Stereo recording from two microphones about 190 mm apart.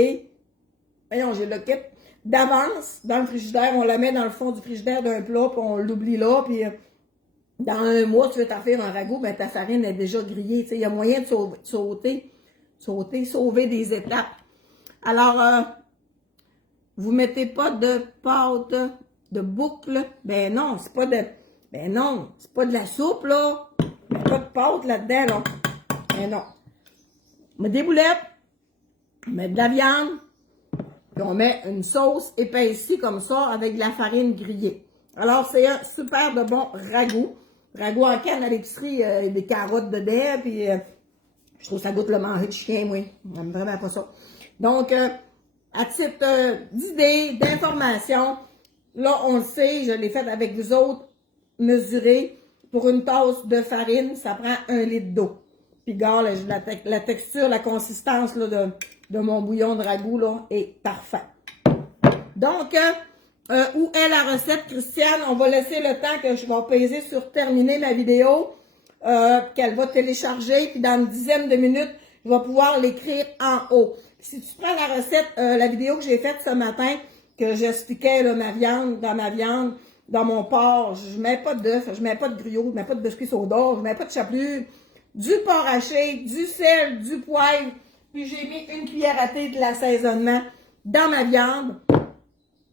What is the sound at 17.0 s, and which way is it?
Speech, 15° right (ahead or behind).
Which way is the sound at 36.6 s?
15° right (ahead or behind).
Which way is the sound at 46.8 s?
15° right (ahead or behind).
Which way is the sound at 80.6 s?
15° right (ahead or behind).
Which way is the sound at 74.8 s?
15° right (ahead or behind).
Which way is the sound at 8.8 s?
15° right (ahead or behind).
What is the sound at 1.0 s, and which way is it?
Speech, 15° right (ahead or behind).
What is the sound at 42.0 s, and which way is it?
A woman's voice, 15° right (ahead or behind).